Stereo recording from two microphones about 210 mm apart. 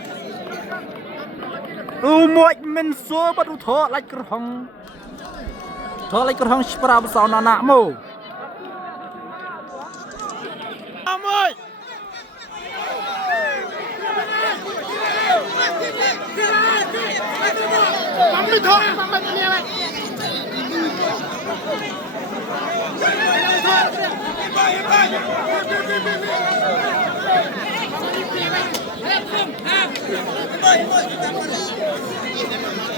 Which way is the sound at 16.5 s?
60° left (ahead or behind).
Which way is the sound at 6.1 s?
10° left (ahead or behind).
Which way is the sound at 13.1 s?
55° left (ahead or behind).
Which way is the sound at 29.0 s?
60° left (ahead or behind).